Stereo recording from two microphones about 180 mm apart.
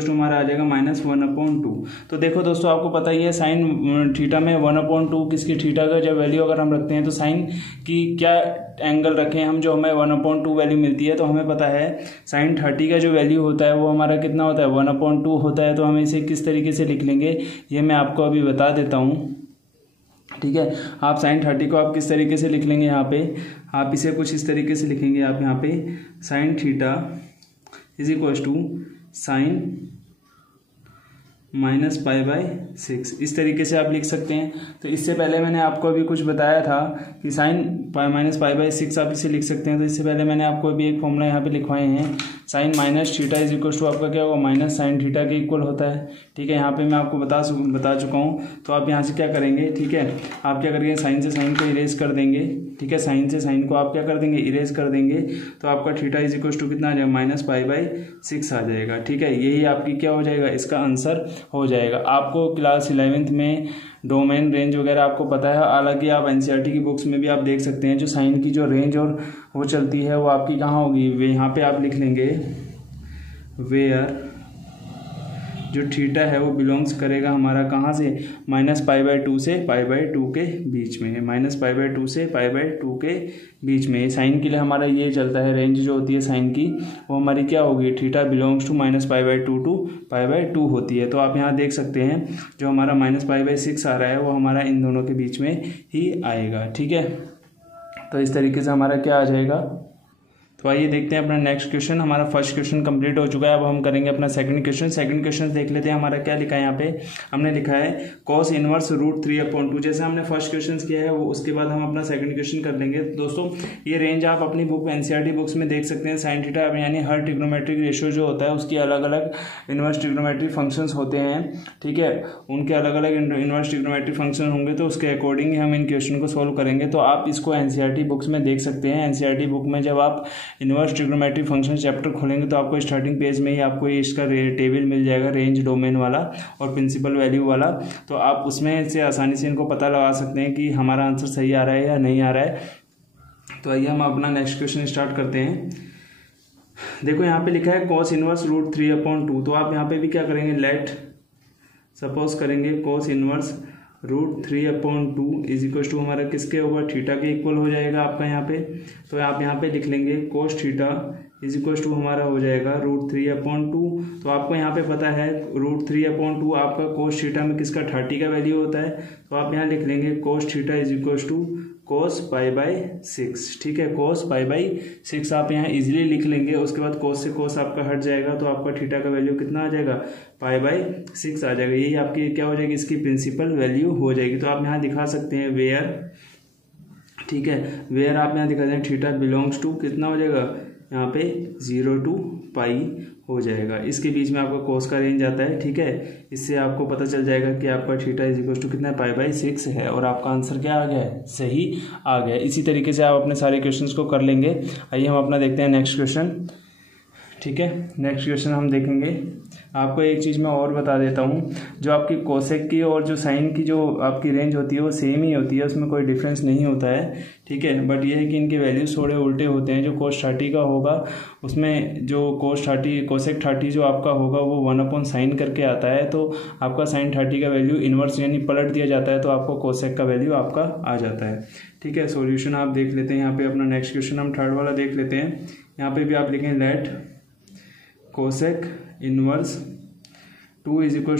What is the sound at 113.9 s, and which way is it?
Speech, 50° left (ahead or behind).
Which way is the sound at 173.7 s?
50° left (ahead or behind).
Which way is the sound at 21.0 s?
40° left (ahead or behind).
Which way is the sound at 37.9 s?
40° left (ahead or behind).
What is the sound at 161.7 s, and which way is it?
A man's voice, 55° left (ahead or behind).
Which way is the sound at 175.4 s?
50° left (ahead or behind).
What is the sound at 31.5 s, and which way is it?
Speech, 60° left (ahead or behind).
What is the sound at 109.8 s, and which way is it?
A man's voice, 55° left (ahead or behind).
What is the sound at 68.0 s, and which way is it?
Speech, 30° left (ahead or behind).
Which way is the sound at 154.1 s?
50° left (ahead or behind).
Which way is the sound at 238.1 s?
55° left (ahead or behind).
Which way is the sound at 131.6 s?
35° left (ahead or behind).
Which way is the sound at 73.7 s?
55° left (ahead or behind).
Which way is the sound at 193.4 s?
50° left (ahead or behind).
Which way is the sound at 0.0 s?
60° left (ahead or behind).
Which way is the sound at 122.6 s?
40° left (ahead or behind).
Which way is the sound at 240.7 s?
55° left (ahead or behind).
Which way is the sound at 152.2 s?
55° left (ahead or behind).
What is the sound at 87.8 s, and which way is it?
Speech, 35° left (ahead or behind).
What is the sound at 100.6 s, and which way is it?
Speech, 45° left (ahead or behind).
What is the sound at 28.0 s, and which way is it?
A man's voice, 60° left (ahead or behind).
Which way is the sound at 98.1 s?
10° left (ahead or behind).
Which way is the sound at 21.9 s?
45° left (ahead or behind).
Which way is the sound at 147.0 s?
50° left (ahead or behind).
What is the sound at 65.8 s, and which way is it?
A man's voice, 35° left (ahead or behind).